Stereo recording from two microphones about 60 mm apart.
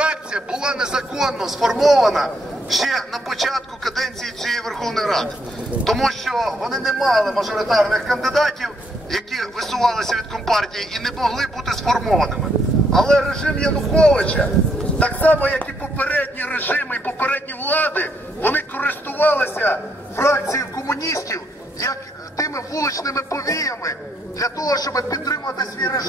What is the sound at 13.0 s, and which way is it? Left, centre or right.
A man's voice, centre.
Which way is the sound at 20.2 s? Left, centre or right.
Left.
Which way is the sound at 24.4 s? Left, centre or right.
Left.